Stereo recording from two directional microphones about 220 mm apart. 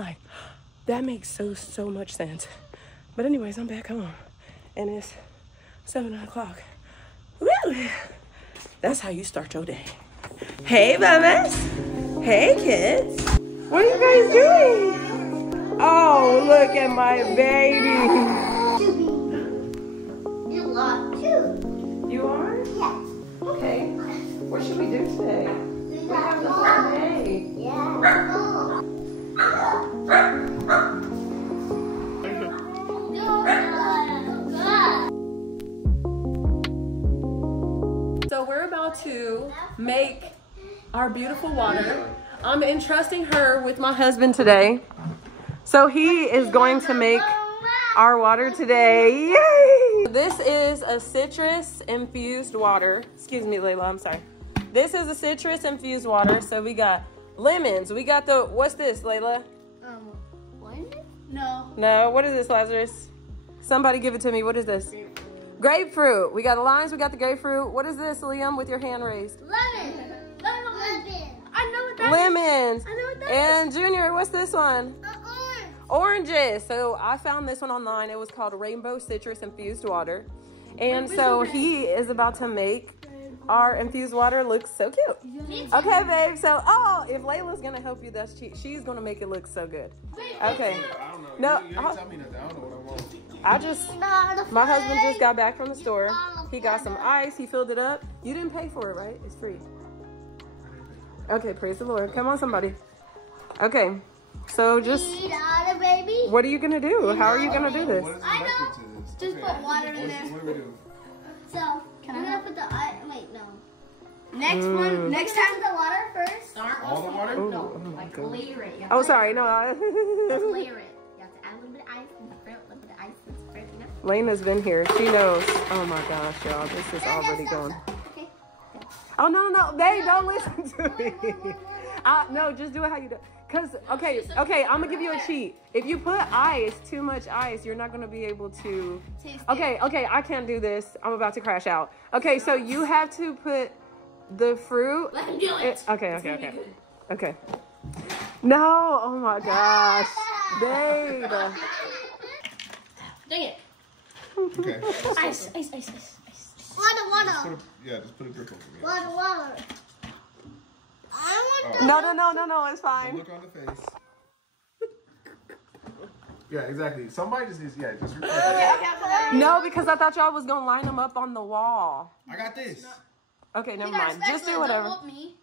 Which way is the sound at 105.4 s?
50° left (ahead or behind).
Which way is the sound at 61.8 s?
25° left (ahead or behind).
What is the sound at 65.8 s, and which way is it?
A woman's voice, 15° left (ahead or behind).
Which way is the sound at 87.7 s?
20° left (ahead or behind).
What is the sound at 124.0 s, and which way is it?
A woman's voice, 15° left (ahead or behind).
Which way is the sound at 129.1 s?
15° left (ahead or behind).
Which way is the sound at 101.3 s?
20° left (ahead or behind).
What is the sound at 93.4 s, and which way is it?
A woman's voice, 20° left (ahead or behind).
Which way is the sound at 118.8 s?
20° left (ahead or behind).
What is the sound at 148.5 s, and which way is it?
Speech, 20° left (ahead or behind).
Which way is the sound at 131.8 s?
15° left (ahead or behind).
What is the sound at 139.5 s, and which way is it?
A woman's voice, 15° left (ahead or behind).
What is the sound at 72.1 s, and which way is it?
A woman's voice, 15° left (ahead or behind).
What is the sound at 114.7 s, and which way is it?
A woman's voice, 15° left (ahead or behind).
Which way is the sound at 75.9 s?
15° left (ahead or behind).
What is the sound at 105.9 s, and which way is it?
A woman's voice, 15° left (ahead or behind).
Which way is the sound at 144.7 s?
10° left (ahead or behind).